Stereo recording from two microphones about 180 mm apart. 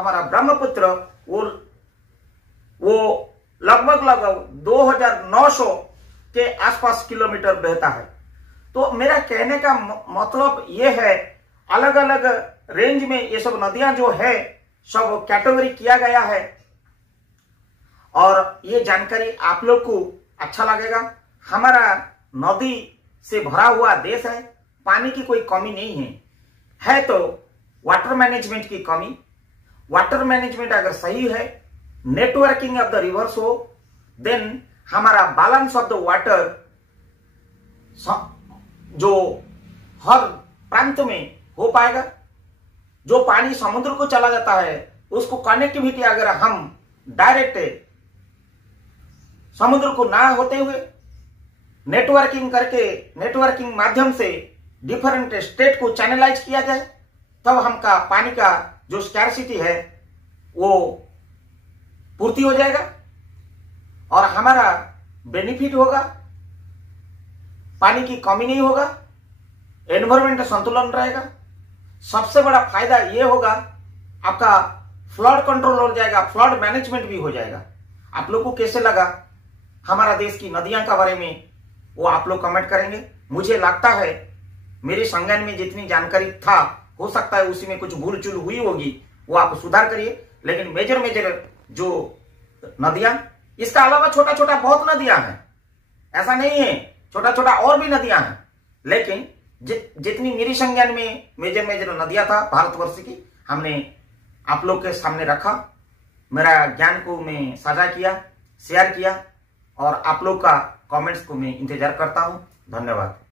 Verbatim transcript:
हमारा ब्रह्मपुत्र वो वो लगभग लगभग दो हज़ार नौ सौ के आसपास किलोमीटर बहता है। तो मेरा कहने का मतलब ये है, अलग अलग रेंज में ये सब नदियां जो है सब कैटेगरी किया गया है और ये जानकारी आप लोग को अच्छा लगेगा। हमारा नदी से भरा हुआ देश है, पानी की कोई कमी नहीं है, है तो वाटर मैनेजमेंट की कमी। वाटर मैनेजमेंट अगर सही है, नेटवर्किंग ऑफ द रिवर्स हो, देन हमारा बैलेंस ऑफ द वाटर जो हर प्रांत में हो पाएगा। जो पानी समुद्र को चला जाता है उसको कनेक्टिविटी अगर हम डायरेक्ट समुद्र को ना होते हुए नेटवर्किंग करके नेटवर्किंग माध्यम से डिफरेंट स्टेट को चैनलाइज किया जाए, तब हमका पानी का जो स्कैर्सिटी है वो पूर्ति हो जाएगा और हमारा बेनिफिट होगा, पानी की कमी नहीं होगा, एनवायरमेंट संतुलन रहेगा। सबसे बड़ा फायदा ये होगा, आपका फ्लड कंट्रोल हो जाएगा, फ्लड मैनेजमेंट भी हो जाएगा। आप लोग को कैसे लगा हमारा देश की नदियां के बारे में, वो आप लोग कमेंट करेंगे। मुझे लगता है मेरे संज्ञान में जितनी जानकारी था, हो सकता है उसी में कुछ भूल चूल हुई होगी, वो आप सुधार करिए। लेकिन मेजर मेजर जो नदियां, इसका अलावा छोटा छोटा बहुत नदियां हैं, ऐसा नहीं है, छोटा छोटा और भी नदियां हैं, लेकिन जि, जितनी मेरी संज्ञान में मेजर मेजर नदियां था भारतवर्ष की, हमने आप लोग के सामने रखा। मेरा ज्ञान को मैं साझा किया, शेयर किया और आप लोग का कमेंट्स को मैं इंतजार करता हूं। धन्यवाद।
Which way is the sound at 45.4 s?
10° left (ahead or behind).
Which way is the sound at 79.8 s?
10° left (ahead or behind).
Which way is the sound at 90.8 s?
5° left (ahead or behind).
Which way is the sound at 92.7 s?
15° left (ahead or behind).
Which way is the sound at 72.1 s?
10° left (ahead or behind).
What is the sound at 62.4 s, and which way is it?
Speech, 10° left (ahead or behind).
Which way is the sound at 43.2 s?
10° left (ahead or behind).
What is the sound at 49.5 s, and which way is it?
Speech, 5° left (ahead or behind).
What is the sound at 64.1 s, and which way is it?
Speech, 10° left (ahead or behind).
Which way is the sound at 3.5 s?
10° left (ahead or behind).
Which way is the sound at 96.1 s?
15° left (ahead or behind).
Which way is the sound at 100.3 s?
10° left (ahead or behind).